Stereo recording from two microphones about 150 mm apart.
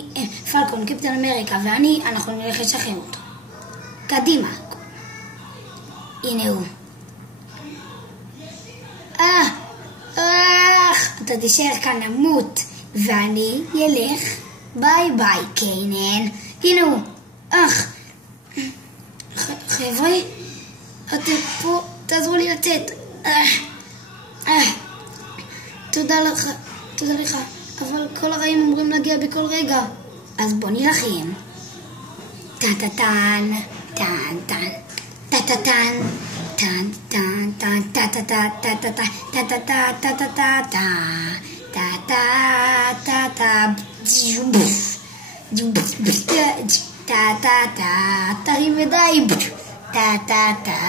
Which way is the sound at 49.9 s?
60° right (ahead or behind).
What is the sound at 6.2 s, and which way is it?
A woman's voice, 65° right (ahead or behind).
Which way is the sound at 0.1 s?
65° right (ahead or behind).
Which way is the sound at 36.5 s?
70° right (ahead or behind).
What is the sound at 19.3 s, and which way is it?
Dishes, 65° right (ahead or behind).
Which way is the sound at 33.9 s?
60° right (ahead or behind).